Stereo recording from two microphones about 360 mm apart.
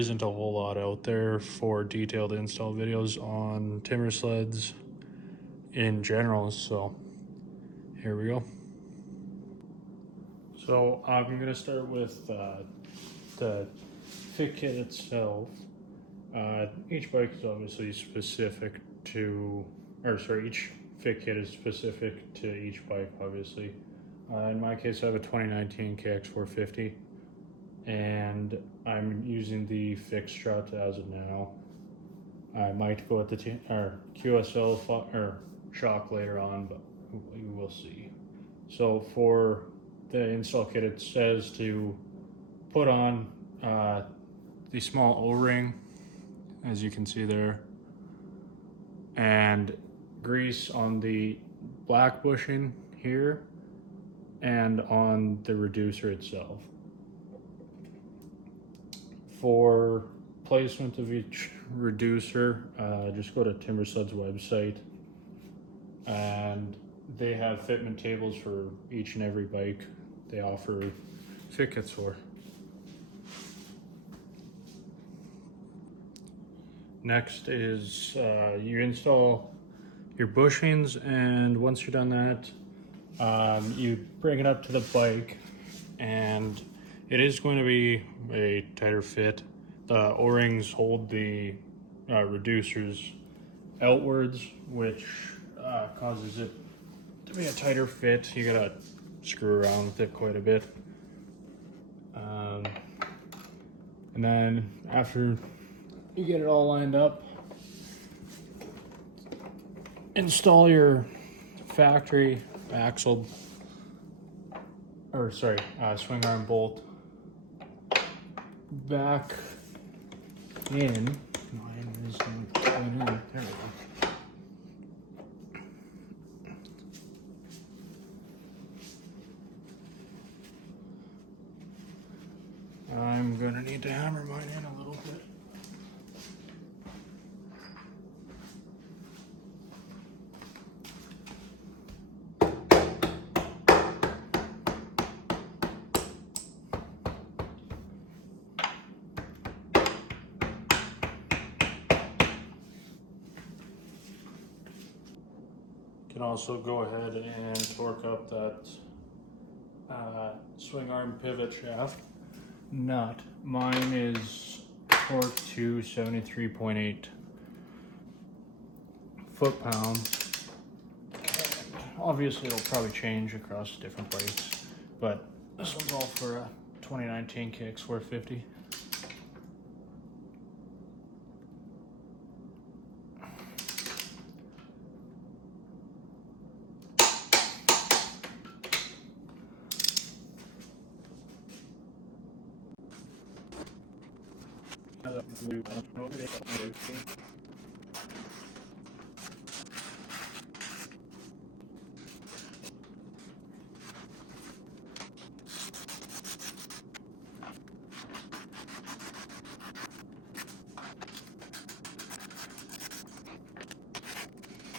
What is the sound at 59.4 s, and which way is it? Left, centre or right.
Speech, right.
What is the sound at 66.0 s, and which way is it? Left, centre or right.
Speech, right.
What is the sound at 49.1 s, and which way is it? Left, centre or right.
Speech, right.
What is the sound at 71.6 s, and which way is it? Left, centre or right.
Speech, right.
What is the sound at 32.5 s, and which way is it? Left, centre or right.
Speech, right.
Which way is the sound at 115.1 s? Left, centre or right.
Right.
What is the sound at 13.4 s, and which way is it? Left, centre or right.
Speech, centre.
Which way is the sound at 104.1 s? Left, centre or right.
Right.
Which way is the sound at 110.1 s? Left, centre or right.
Right.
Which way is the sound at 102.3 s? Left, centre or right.
Right.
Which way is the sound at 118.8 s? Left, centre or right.
Centre.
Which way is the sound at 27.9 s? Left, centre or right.
Right.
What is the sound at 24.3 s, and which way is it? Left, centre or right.
Speech, right.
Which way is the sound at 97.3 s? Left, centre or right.
Right.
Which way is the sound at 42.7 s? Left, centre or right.
Right.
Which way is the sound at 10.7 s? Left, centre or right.
Right.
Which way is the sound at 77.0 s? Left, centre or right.
Right.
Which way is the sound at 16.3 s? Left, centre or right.
Right.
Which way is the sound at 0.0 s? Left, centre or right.
Centre.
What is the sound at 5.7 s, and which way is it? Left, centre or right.
Speech, centre.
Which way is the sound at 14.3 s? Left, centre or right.
Right.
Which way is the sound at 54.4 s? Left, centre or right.
Right.